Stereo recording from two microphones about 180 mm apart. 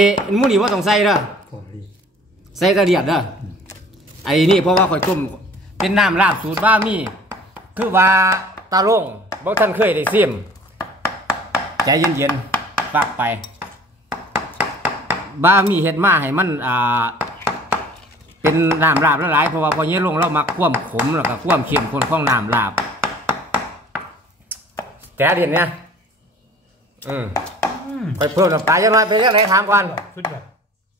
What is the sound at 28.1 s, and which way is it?
Speech, 20° right (ahead or behind).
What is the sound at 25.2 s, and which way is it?
Speech, 10° right (ahead or behind).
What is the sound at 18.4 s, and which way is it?
Speech, 15° right (ahead or behind).